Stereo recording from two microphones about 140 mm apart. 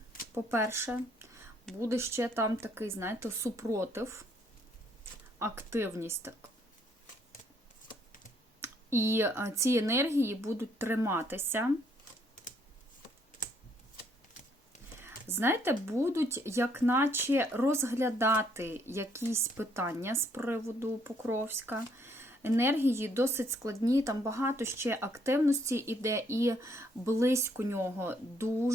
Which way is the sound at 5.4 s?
15° right (ahead or behind).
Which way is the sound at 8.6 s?
20° right (ahead or behind).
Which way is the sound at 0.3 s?
20° right (ahead or behind).